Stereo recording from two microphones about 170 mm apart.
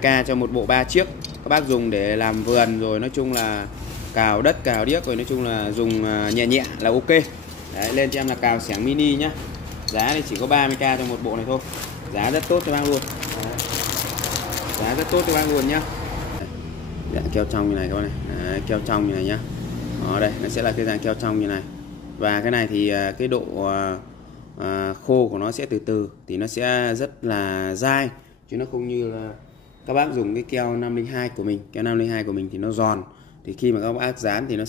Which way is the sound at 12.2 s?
50° left (ahead or behind).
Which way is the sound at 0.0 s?
50° left (ahead or behind).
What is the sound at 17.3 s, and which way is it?
Speech, 50° left (ahead or behind).